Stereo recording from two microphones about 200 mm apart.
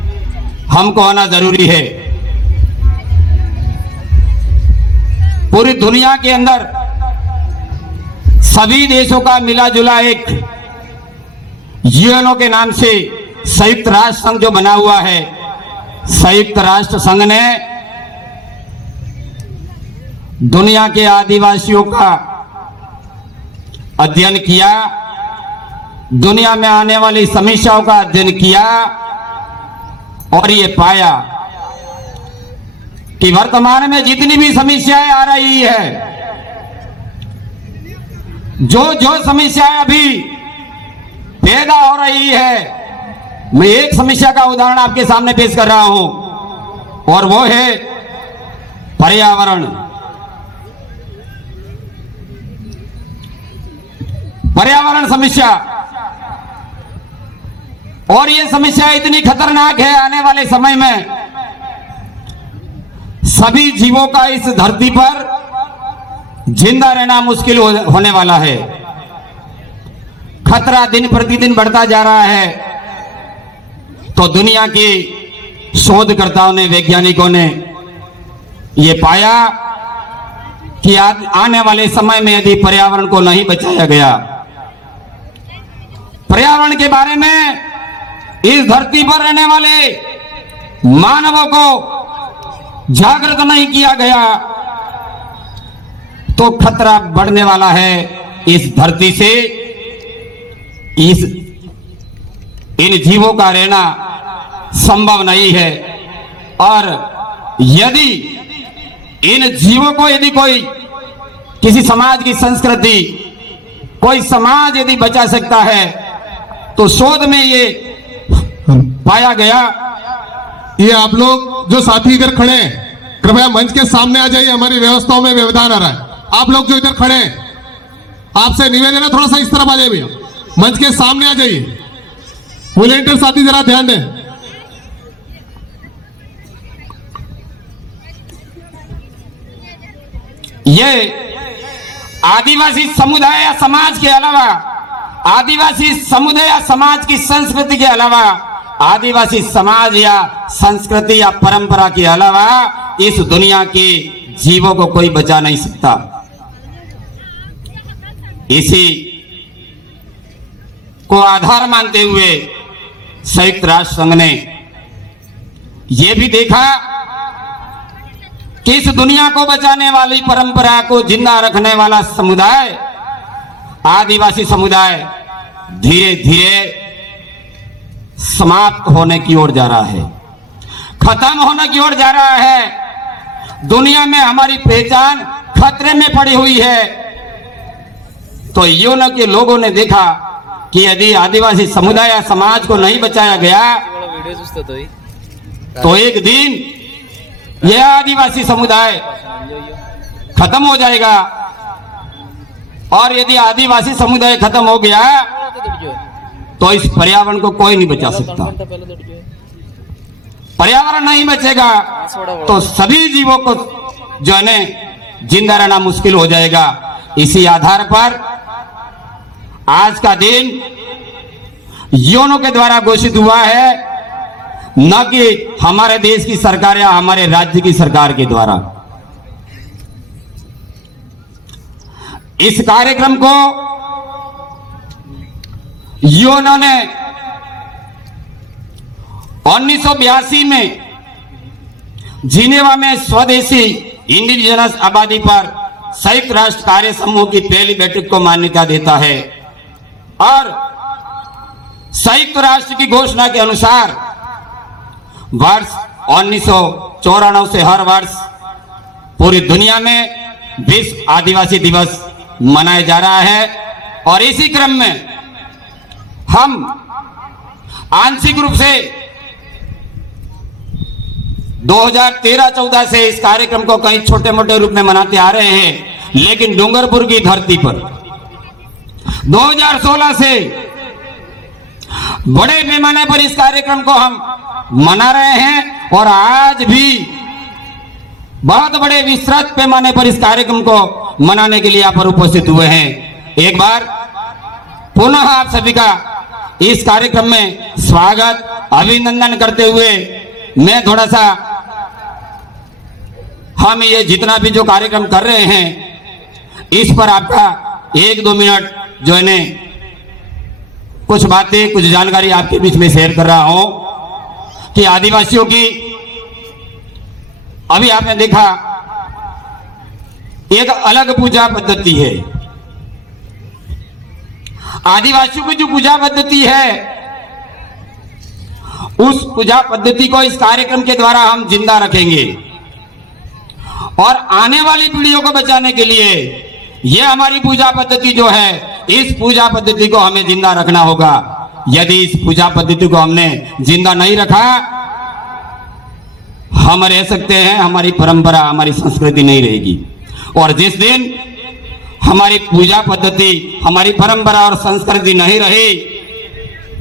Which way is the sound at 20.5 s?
20° right (ahead or behind).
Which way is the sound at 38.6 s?
20° right (ahead or behind).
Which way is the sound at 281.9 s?
20° right (ahead or behind).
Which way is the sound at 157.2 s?
35° left (ahead or behind).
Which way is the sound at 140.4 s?
20° right (ahead or behind).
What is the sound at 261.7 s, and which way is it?
A man's voice, 20° right (ahead or behind).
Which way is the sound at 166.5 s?
20° right (ahead or behind).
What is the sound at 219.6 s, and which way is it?
A man's voice, 20° right (ahead or behind).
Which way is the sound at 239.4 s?
20° right (ahead or behind).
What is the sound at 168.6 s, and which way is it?
A man's voice, 20° right (ahead or behind).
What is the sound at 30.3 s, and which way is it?
A man's voice, 20° right (ahead or behind).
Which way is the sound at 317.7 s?
20° right (ahead or behind).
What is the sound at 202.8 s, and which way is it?
A man's voice, 20° right (ahead or behind).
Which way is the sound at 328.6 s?
20° right (ahead or behind).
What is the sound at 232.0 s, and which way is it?
A man's voice, 20° right (ahead or behind).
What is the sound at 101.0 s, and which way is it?
A man's voice, 20° right (ahead or behind).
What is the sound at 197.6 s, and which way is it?
A man's voice, 20° right (ahead or behind).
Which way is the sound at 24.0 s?
20° right (ahead or behind).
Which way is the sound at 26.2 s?
20° right (ahead or behind).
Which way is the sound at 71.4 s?
20° right (ahead or behind).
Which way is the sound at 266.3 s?
15° right (ahead or behind).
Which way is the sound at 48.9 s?
20° right (ahead or behind).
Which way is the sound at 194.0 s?
Centre (ahead or behind).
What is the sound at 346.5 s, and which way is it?
A man's voice, 20° right (ahead or behind).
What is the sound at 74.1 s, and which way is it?
A man's voice, 20° right (ahead or behind).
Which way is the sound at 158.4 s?
15° right (ahead or behind).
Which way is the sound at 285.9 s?
20° right (ahead or behind).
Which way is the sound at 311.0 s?
20° right (ahead or behind).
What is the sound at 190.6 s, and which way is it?
A man's voice, 15° right (ahead or behind).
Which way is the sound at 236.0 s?
20° right (ahead or behind).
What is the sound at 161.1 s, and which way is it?
A man's voice, 20° right (ahead or behind).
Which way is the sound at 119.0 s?
20° right (ahead or behind).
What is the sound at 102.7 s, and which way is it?
A man's voice, 20° right (ahead or behind).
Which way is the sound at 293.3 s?
20° right (ahead or behind).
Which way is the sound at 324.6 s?
20° right (ahead or behind).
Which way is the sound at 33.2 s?
20° right (ahead or behind).